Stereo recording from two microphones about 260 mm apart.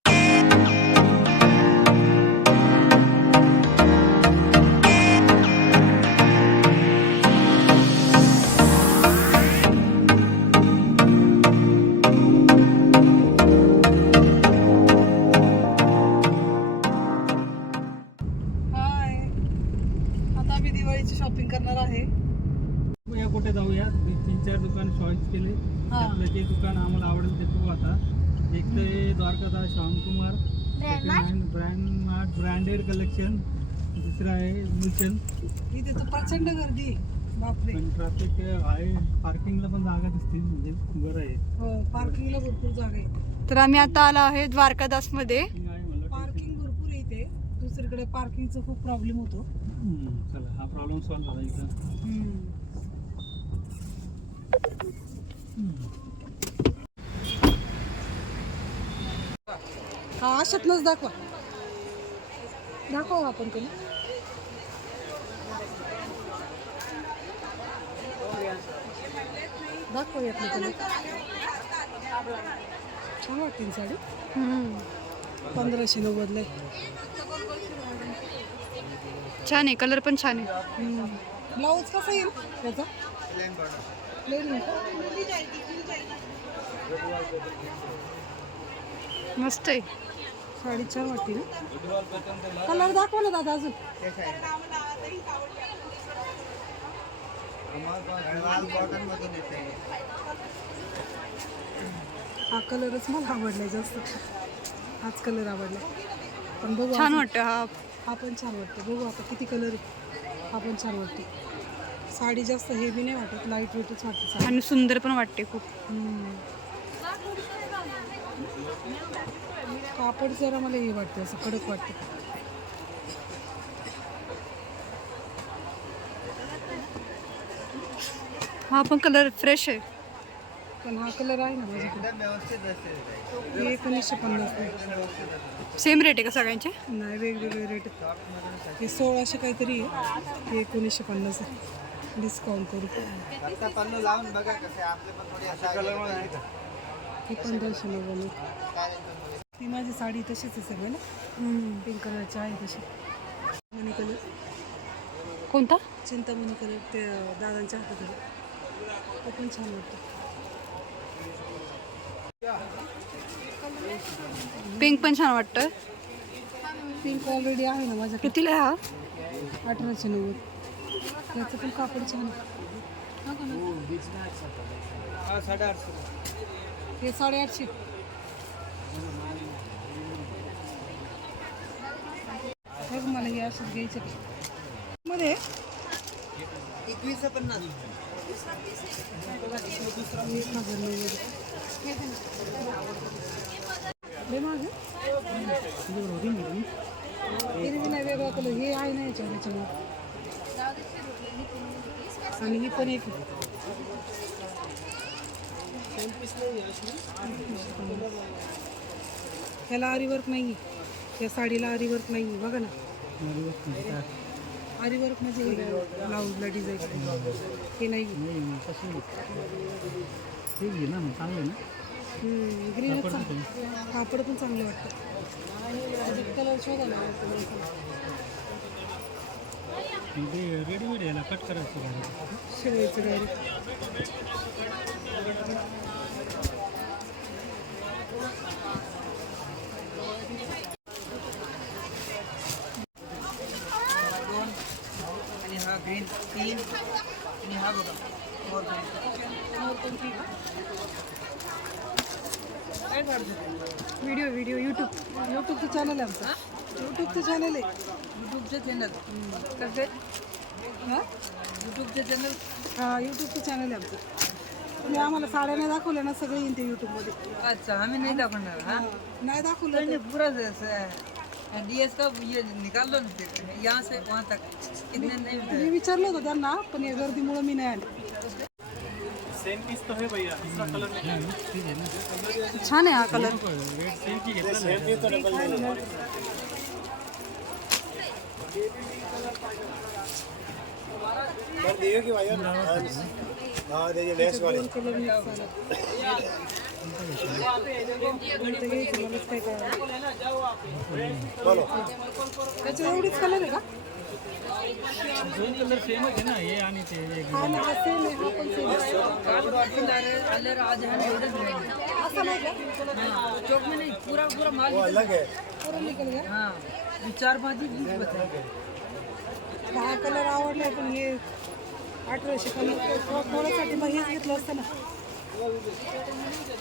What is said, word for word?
Shopping करणार आहे. कुठे जाऊया, तीन चार दुकान चॉईस केले. त्यातलं जे दुकान आम्हाला आवडेल ते बघू. आता एक ते Dwarkadas Shyamkumar brand mart branded collection, दुसरं आहे मिशन. इथे तर प्रचंड गर्दी, बापरे. पण ट्रॅफिक आहे, पार्किंगला पण जागा दिसतील, म्हणजे बरं आहे. हो, पार्किंगला भरपूर जागा आहे. तर आम्ही आता आलो आहे द्वारकादास मध्ये. पार्किंग भरपूर आहे इथे, दुसरीकडे पार्किंगचा खूप प्रॉब्लेम होतो. चला, हा प्रॉब्लेम सॉल्व्ह झाला इथं. हा अशातनच दाखवा दाखवा आपण कधी. दाखवा आपल्याकडे छान वाटते साडी. पंधराशे नव्वदला छान आहे, कलर पण छान आहे. ब्लाऊज कसा येईल त्याचा? प्लेन मस्त आहे साडी, छान वाटते ना. कलर दाखवा ना दादा अजून. हा कलरच मला आवडलाय जास्त, हाच कलर आवडला. पण बघू, छान वाटतं. हा हा पण छान वाटतं. बघू आता किती कलर आहे. हा पण छान वाटते साडी, जास्त हेवी नाही वाटत, लाईट वेटच वाटते आणि सुंदर पण वाटते खूप. कापड जरा मला हे वाटतं, असं कडक वाटतं. हा पण कलर फ्रेश आहे, पण हा कलर आहे ना माझ्याकडे. एकोणीसशे पन्नास सेम रेट आहे का सगळ्यांचे? नाही, वेगवेगळे रेट. हे सोळाशे काहीतरी आहे, हे एकोणीसशे पन्नास आहे. डिस्काउंट करू. ही पंधराशे नव्वद. ती माझी साडी तशीच आहे सगळं ना, पिंक कलरची आहे तशी. मनी कलर कोणता? चिंतामणी कलर, ते दादांच्या हातात आहे, तो पण छान वाटतं. पिंक पण छान वाटतं. पिंक ऑलरेडी आहे ना माझ्या. कितीला हा? अठराशे नव्वद. याचं पण कापड छान आहे. साडेआठशे. हे साडेआठशे. बघ मला हे असंच घ्यायचं मध्ये एकवीस पन्नास. वीस हजार नव्वद. वेगळा कलर हे आहे ना याच्यावर याच्यावर. आणि ही पण एक ह्याला आरीवर्क नाही. या साडीला आरीवर्क नाही. बघा ना आरीवर्क म्हणजे ब्लाऊजला डिझाईन हे नाही. ग्रीन कापड पण चांगलं वाटतं. कलर शोधा ना. रेडीमेड याला कट करायचं शिवायचं डायरेक्ट. आणि हा ग्रीन तीन आणि हा बघा व्हिडिओ व्हिडिओ यूट्यूब यूट्यूबचं चॅनल आहे आमचा. यूट्यूबचं चॅनल आहे. यूट्यूबचं चॅनल कसं आहे? हां यूट्यूबचं चॅनल. हां यूट्यूबचं चॅनल आहे आमचं. तुम्ही आम्हाला साड्या नाही दाखवल्या ना सगळे येईन ते यूट्यूबमध्ये. अच्छा आम्ही नाही दाखवणार. हां नाही दाखवलं नाही पुरा डी एस का ये निकाल लो ना यहाँ से वहाँ तक. मी विचारलं होतं त्यांना पण या गर्दीमुळे मी नाही आले. सेम पीस तो है भैया. इसका कलर नहीं छान है. हा कलर सेम की घेतला सेम पीस तो डबल देना. कर दियो कि भैया. हां देखिए लेस वाले कलर मिक्स वाला. त्याच्या एवढीच कलर आहे का? दोन कलर सेम आहे ना हे आणि ते हा ना सेम आहे. हा पण सेम आहे. कलर आज है एवढेच राहिले. असं नाही का? चौक में नहीं पूरा पूरा माल वो अलग है. पूरा निकल गया. हां चार पांच ही बताए. हा कलर आवडला पण हे अठराशे कलर थोड्यासाठी मग हेच घेतलं असतं ना.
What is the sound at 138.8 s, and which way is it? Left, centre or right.
Speech, right.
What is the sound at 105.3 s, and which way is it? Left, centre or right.
Speech, centre.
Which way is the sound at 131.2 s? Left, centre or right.
Centre.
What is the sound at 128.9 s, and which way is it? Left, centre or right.
Speech, centre.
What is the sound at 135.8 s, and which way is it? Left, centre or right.
Speech, centre.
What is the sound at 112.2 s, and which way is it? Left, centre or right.
Speech, right.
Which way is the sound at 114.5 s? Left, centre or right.
Centre.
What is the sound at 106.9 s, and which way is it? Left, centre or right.
Speech, centre.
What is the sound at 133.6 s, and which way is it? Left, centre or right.
Speech, centre.